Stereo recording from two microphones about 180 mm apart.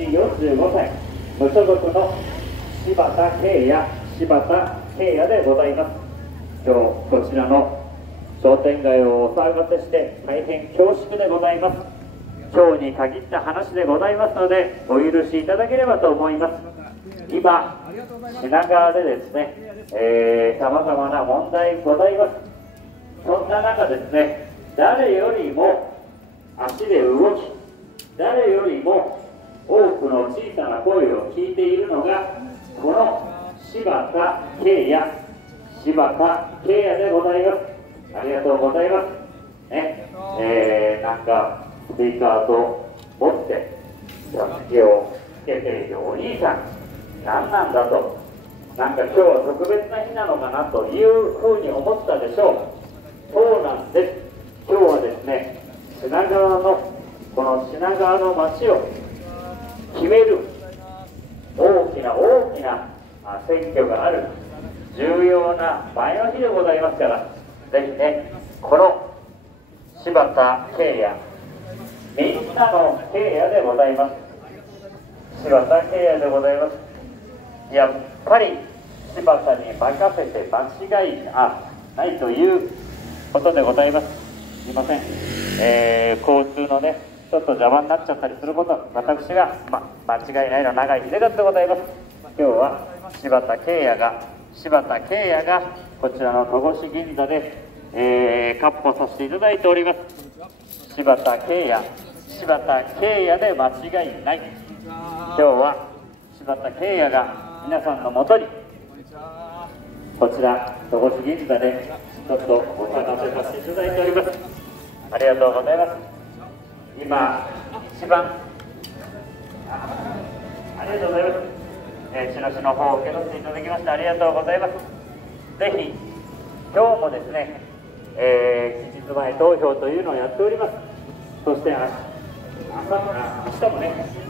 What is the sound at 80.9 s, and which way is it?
Speech, 25° left (ahead or behind).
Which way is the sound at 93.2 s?
15° left (ahead or behind).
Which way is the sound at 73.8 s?
10° left (ahead or behind).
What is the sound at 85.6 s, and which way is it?
Speech, 45° left (ahead or behind).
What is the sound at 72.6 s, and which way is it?
Speech, 25° left (ahead or behind).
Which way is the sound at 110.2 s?
20° left (ahead or behind).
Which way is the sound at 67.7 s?
20° left (ahead or behind).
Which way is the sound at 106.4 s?
25° left (ahead or behind).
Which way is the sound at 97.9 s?
45° left (ahead or behind).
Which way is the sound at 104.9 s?
25° left (ahead or behind).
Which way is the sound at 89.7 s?
15° left (ahead or behind).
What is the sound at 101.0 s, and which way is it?
Speech, 30° left (ahead or behind).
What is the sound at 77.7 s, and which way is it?
A man's voice, 15° left (ahead or behind).